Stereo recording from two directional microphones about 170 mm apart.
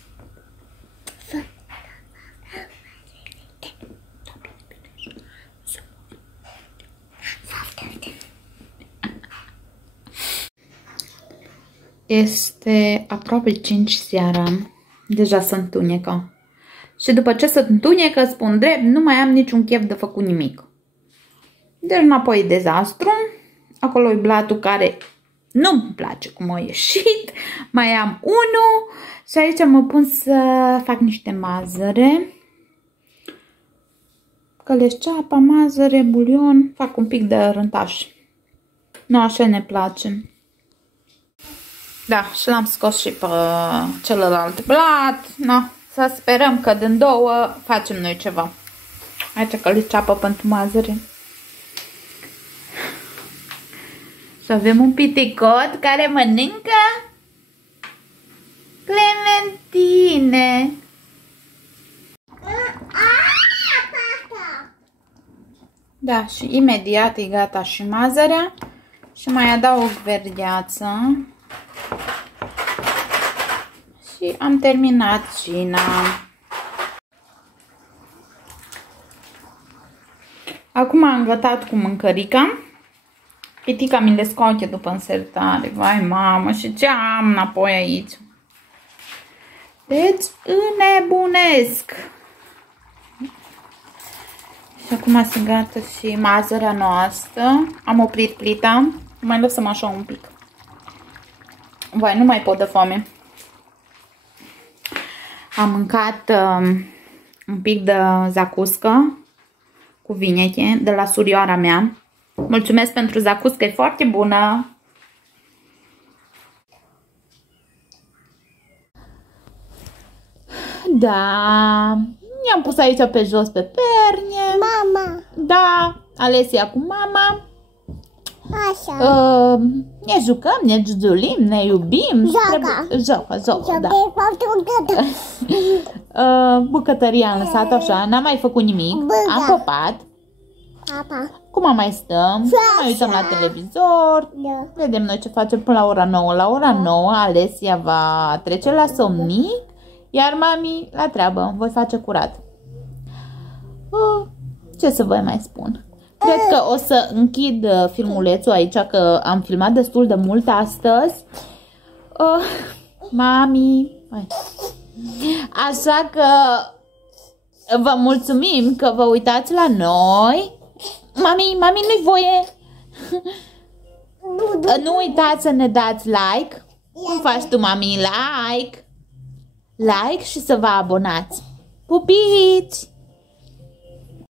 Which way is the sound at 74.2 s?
15° left (ahead or behind).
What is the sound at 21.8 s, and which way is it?
A woman's voice, 15° right (ahead or behind).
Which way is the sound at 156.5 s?
10° left (ahead or behind).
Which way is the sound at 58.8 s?
5° right (ahead or behind).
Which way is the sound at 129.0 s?
15° left (ahead or behind).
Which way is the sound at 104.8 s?
15° right (ahead or behind).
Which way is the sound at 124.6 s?
20° right (ahead or behind).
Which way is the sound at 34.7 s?
20° right (ahead or behind).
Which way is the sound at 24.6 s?
15° right (ahead or behind).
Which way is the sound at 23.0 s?
15° right (ahead or behind).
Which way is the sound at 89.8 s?
5° right (ahead or behind).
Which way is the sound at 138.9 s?
20° right (ahead or behind).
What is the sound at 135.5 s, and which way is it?
A woman's voice, 10° left (ahead or behind).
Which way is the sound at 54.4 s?
10° right (ahead or behind).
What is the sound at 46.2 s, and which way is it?
A woman's voice, 5° right (ahead or behind).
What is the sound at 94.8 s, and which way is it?
Speech, 15° right (ahead or behind).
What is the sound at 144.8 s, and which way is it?
A woman's voice, 15° left (ahead or behind).